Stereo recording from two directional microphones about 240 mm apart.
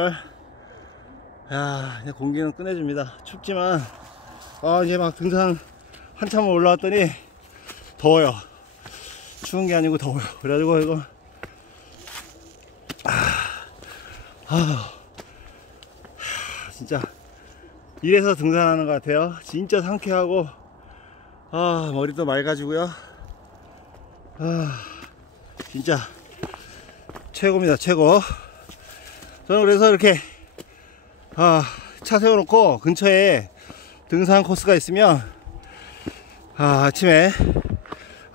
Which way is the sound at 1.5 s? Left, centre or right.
Centre.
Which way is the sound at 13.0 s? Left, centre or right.
Left.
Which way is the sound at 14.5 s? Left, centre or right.
Left.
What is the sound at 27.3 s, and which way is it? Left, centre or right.
Speech, left.